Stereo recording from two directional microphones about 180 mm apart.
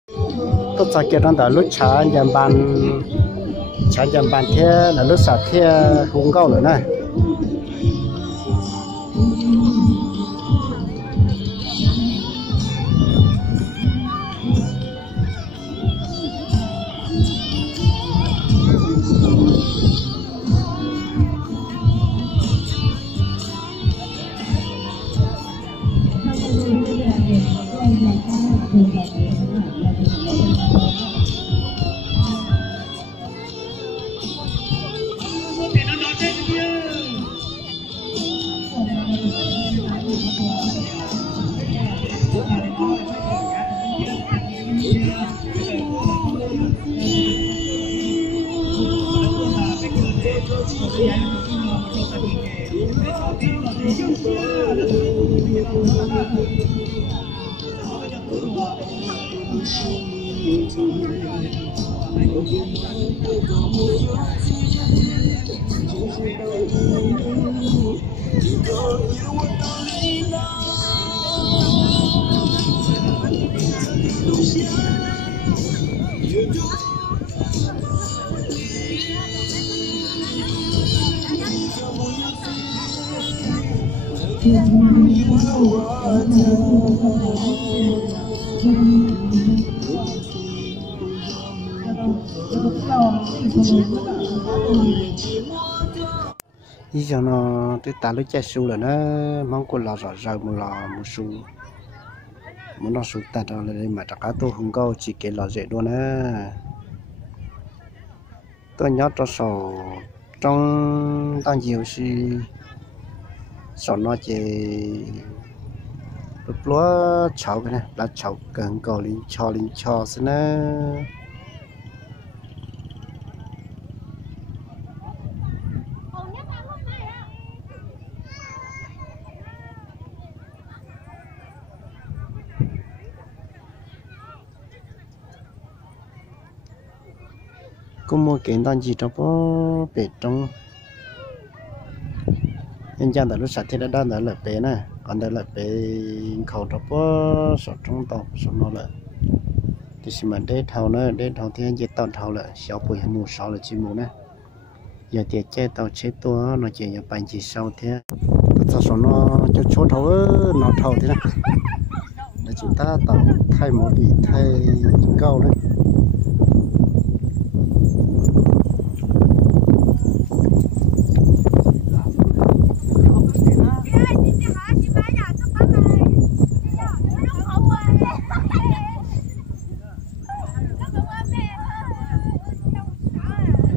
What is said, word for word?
tốt sa kia trong đó lúc chả nhầm bàn chả nhầm bàn thế là lúc sạt thế hùng cao rồi này ý cho nó tới ta lúc chạy su là nó mong cô lò rõ ràng một lò một su muốn nó su ta đó là mà tất cả tôi không có chỉ cái lò dễ luôn á tôi nhớ cho sổ trong tăng nhiều si sổ nó chỉ lúc lúa chậu cái này là chậu cần cầu linh cho linh cho xin á có mua kiện tan gì trong có bể trong nhân dân tại lúc sạch thì đã đang tại là bể nè còn đây là bể khẩu trong có sọt trong tàu sọt nó là thì xin mình để thầu nữa để thầu thì anh chỉ tàu thầu là sáu buổi mùa sáu là chỉ mùa nè giờ thì chơi tàu chế tua nó chỉ là bàn chỉ sau thế tàu sọt nó cho chỗ thầu nó thầu thế này để chúng ta tàu thay một vị thay cao đấy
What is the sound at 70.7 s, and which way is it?
Music, 15° left (ahead or behind).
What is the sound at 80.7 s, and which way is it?
Music, 50° left (ahead or behind).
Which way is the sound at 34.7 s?
35° right (ahead or behind).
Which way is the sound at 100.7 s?
10° left (ahead or behind).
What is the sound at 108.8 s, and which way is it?
Speech, 20° left (ahead or behind).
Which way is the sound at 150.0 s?
30° left (ahead or behind).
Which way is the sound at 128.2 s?
60° left (ahead or behind).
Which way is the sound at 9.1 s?
35° right (ahead or behind).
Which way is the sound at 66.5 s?
20° right (ahead or behind).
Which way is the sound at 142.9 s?
20° left (ahead or behind).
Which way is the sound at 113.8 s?
25° left (ahead or behind).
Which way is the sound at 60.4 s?
40° right (ahead or behind).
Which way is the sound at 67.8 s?
15° right (ahead or behind).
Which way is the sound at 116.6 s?
20° left (ahead or behind).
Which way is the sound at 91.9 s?
45° right (ahead or behind).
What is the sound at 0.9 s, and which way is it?
Speech, 25° left (ahead or behind).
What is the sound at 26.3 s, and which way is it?
Music, 35° right (ahead or behind).